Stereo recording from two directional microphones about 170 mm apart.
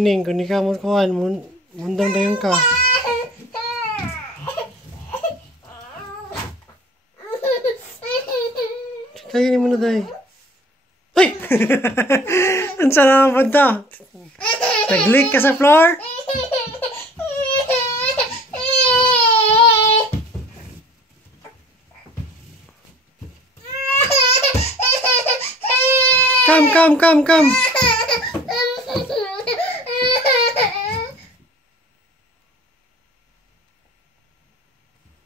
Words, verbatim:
Ning kun ikaw mo kuan mun mundang dayon ka. Kaya ni mo na day. Ay! Ang salamat ta. Nag-lick ka sa floor? Come, come, come, come.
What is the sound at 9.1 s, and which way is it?
Speech, centre (ahead or behind).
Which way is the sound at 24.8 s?
15° left (ahead or behind).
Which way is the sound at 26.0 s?
10° left (ahead or behind).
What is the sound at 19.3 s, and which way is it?
Baby cry, 35° left (ahead or behind).